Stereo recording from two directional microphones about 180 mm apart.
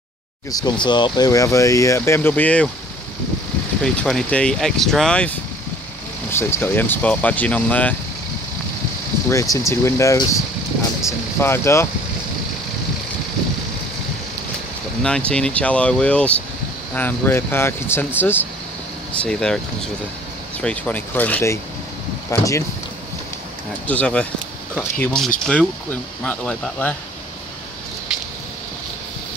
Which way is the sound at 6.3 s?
15° left (ahead or behind).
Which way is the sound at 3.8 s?
5° left (ahead or behind).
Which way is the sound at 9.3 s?
15° left (ahead or behind).